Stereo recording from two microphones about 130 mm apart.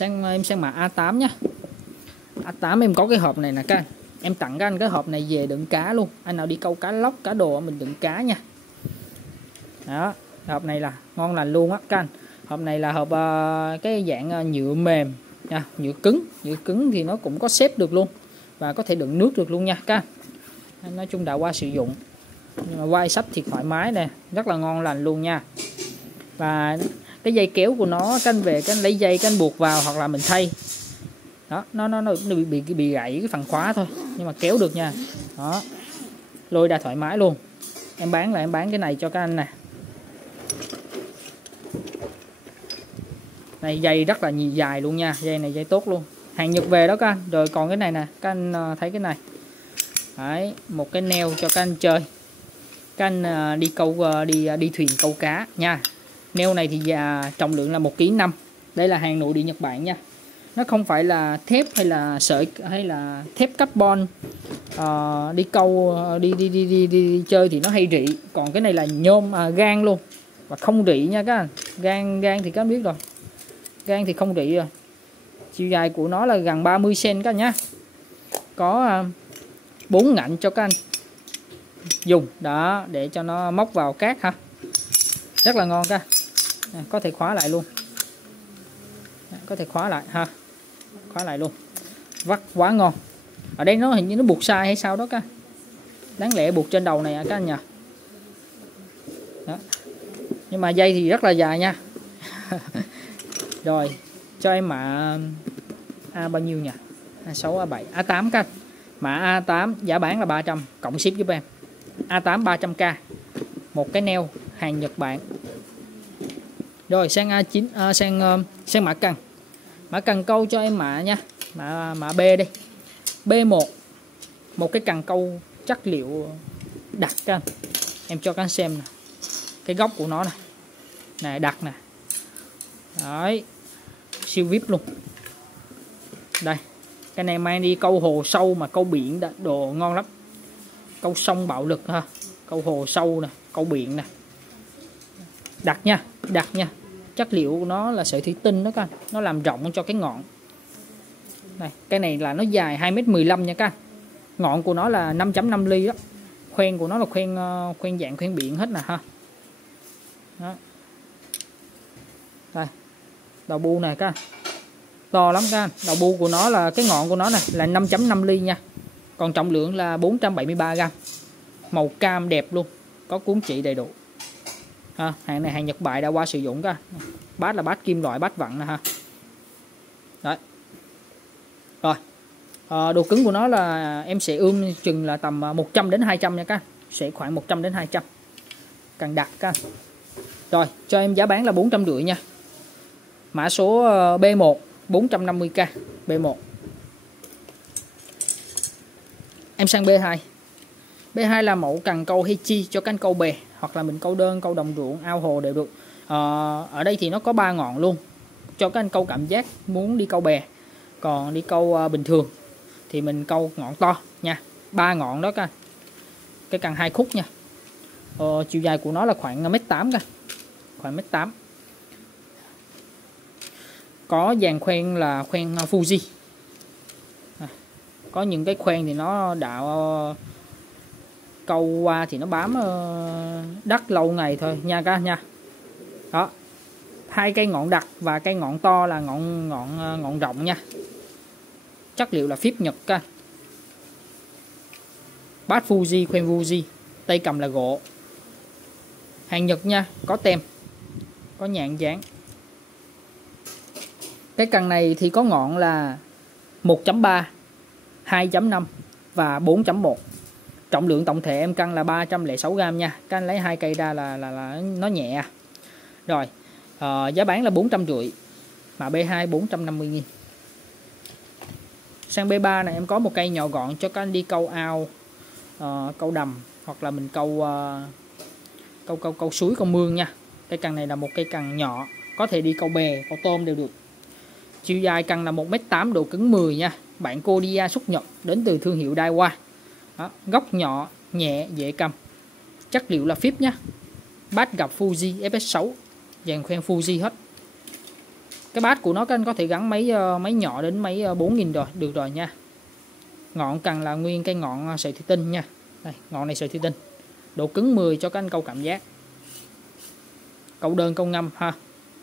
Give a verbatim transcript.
Sang em sang mã A tám nhá. A tám em có cái hộp này nè các anh. Em tặng các anh cái hộp này về đựng cá luôn. Anh nào đi câu cá lóc, cá đồ mình đựng cá nha. Đó, hộp này là ngon lành luôn á các anh. Hộp này là hộp uh, cái dạng uh, nhựa mềm nha, nhựa cứng, nhựa cứng thì nó cũng có xếp được luôn và có thể đựng nước được luôn nha các anh. Nói chung đã qua sử dụng. Nhưng mà quay sách thì thoải mái nè, rất là ngon lành luôn nha. Và cái dây kéo của nó các anh về các anh lấy dây các anh buộc vào hoặc là mình thay. Đó, nó nó nó bị bị bị gãy cái phần khóa thôi, nhưng mà kéo được nha. Đó. Lôi ra thoải mái luôn. Em bán là em bán cái này cho các anh nè. Này dây rất là nhiều dài luôn nha, dây này dây tốt luôn. Hàng Nhật về đó các anh. Rồi còn cái này nè, các anh thấy cái này. Đấy, một cái neo cho các anh chơi. Các anh đi câu đi đi thuyền câu cá nha. Neo này thì già trọng lượng là một ký năm. Đây là hàng nội địa Nhật Bản nha. Nó không phải là thép hay là sợi hay là thép carbon. À, đi câu đi đi, đi đi đi chơi thì nó hay rỉ. Còn cái này là nhôm à, gan luôn và không rỉ nha các anh. Gan gan thì các anh biết rồi. Gan thì không rỉ rồi. Chiều dài của nó là gần ba mươi xăng-ti-mét các anh nhá. Có bốn ngạnh cho các anh dùng đó để cho nó móc vào cát ha. Rất là ngon các anh. Có thể khóa lại luôn. Có thể khóa lại ha. Khóa lại luôn. Vắt quá ngon. Ở đây nó hình như nó buộc sai hay sao đó các anh. Đáng lẽ buộc trên đầu này các anh nhỉ. Đó. Nhưng mà dây thì rất là dài nha. Rồi, cho em mã A bao nhiêu nhỉ? A sáu, A bảy, A tám các anh. Mã A tám giá bán là ba trăm cộng ship giúp em. A tám ba trăm k. Một cái neo hàng Nhật Bản. Rồi sang A chín à, sang uh, sang mã cần. Mã cần câu cho em mã nha. Mã mã B đi. B một. Một cái cần câu chất liệu đặc các anh. Em cho các anh xem nè. Cái góc của nó nè. Nè đặc nè. Đấy. Siêu vip luôn. Đây. Cái này mang đi câu hồ sâu mà câu biển đã, đồ ngon lắm. Câu sông bạo lực ha. Câu hồ sâu nè, câu biển nè. Đặc nha, đặc nha. Chất liệu của nó là sợi thủy tinh đó các anh. Nó làm rộng cho cái ngọn. Đây, cái này là nó dài hai mét mười lăm nha các anh. Ngọn của nó là năm chấm năm ly đó. Khoen của nó là khoen khoen dạng khoen biển hết nè ha. Đó. Đây, đầu bu này các anh, to lắm các anh. Đầu bu của nó là cái ngọn của nó này là năm phẩy năm ly nha. Còn trọng lượng là bốn trăm bảy mươi ba gam. Màu cam đẹp luôn, có cuốn chỉ đầy đủ. Ha, hàng này hàng Nhật Bại đã qua sử dụng các anh. Bát là bát kim loại, bát vặn nè ha. Đấy. Rồi. À, độ cứng của nó là em sẽ ươm chừng là tầm một trăm đến hai trăm nha các anh. Sẽ khoảng một trăm đến hai trăm. Càng đặc các anh. Rồi, cho em giá bán là bốn trăm rưỡi nha. Mã số B một bốn trăm năm mươi k, B một. Em sang B hai. B hai là mẫu cần câu Heichi cho canh câu bè hoặc là mình câu đơn, câu đồng ruộng, ao hồ đều được. À, ở đây thì nó có ba ngọn luôn cho các anh câu cảm giác muốn đi câu bè. Còn đi câu uh, bình thường thì mình câu ngọn to nha. Ba ngọn đó các anh. Cái cần hai khúc nha. Ờ, chiều dài của nó là khoảng mét tám các. Khoảng mét tám. Có dàn khoen là khoen Fuji. À, có những cái khoen thì nó đạo uh, câu qua thì nó bám uh, đất lâu ngày thôi nha các nha. Đó. Hai cây ngọn đặc và cây ngọn to là ngọn ngọn uh, ngọn rộng nha. Chất liệu là phíp Nhật các. Bát Fuji, khoen Fuji, tay cầm là gỗ. Hàng Nhật nha, có tem, có nhãn dán. Cái cần này thì có ngọn là một chấm ba, hai chấm năm và bốn chấm một. Trọng lượng tổng thể em cân là ba trăm lẻ sáu gam nha. Các anh lấy hai cây ra là là, là nó nhẹ. Rồi, uh, giá bán là bốn trăm rưỡi. Mà B hai bốn trăm năm mươi nghìn. Sang B ba này em có một cây nhỏ gọn cho các anh đi câu ao, uh, câu đầm hoặc là mình câu uh, câu câu câu suối, câu mương nha. Cây cần này là một cây cần nhỏ, có thể đi câu bè, câu tôm đều được. Chiều dài cần là một mét tám, độ cứng mười nha. Bản Kodia xuất Nhật, đến từ thương hiệu Daiwa. Đó, góc nhỏ, nhẹ, dễ cầm. Chất liệu là phíp nhá. Bát gặp Fuji F S sáu, dàn khoen Fuji hết. Cái bát của nó các anh có thể gắn máy máy nhỏ đến máy bốn nghìn rồi, được rồi nha. Ngọn cần là nguyên cây ngọn sợi thủy tinh nha. Đây, ngọn này sợi thủy tinh. Độ cứng mười cho các anh câu cảm giác. Câu đơn, câu ngâm ha.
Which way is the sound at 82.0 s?
5° left (ahead or behind).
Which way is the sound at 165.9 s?
Centre (ahead or behind).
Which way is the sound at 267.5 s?
Centre (ahead or behind).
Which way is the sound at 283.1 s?
40° left (ahead or behind).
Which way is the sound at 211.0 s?
5° left (ahead or behind).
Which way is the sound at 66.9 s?
65° left (ahead or behind).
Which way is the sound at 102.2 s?
5° left (ahead or behind).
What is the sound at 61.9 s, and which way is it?
Speech, 70° right (ahead or behind).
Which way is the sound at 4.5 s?
5° right (ahead or behind).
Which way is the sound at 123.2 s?
40° right (ahead or behind).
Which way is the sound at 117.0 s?
70° left (ahead or behind).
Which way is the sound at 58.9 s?
45° left (ahead or behind).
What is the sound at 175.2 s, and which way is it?
Speech, 10° right (ahead or behind).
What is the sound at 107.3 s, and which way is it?
Speech, 10° left (ahead or behind).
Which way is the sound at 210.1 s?
10° right (ahead or behind).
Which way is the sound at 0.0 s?
85° right.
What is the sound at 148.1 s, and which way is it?
Speech, 50° right (ahead or behind).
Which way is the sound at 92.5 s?
25° left (ahead or behind).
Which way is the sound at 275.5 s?
20° right (ahead or behind).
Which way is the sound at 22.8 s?
30° right (ahead or behind).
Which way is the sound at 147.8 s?
35° right (ahead or behind).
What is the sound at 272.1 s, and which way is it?
Speech, 15° right (ahead or behind).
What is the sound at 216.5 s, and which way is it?
Speech, 5° left (ahead or behind).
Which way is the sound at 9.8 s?
15° right (ahead or behind).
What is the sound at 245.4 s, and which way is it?
A woman's voice, 5° left (ahead or behind).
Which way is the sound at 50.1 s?
5° right (ahead or behind).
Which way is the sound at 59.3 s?
60° left (ahead or behind).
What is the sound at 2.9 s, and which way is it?
Speech, 75° left (ahead or behind).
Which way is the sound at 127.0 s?
25° right (ahead or behind).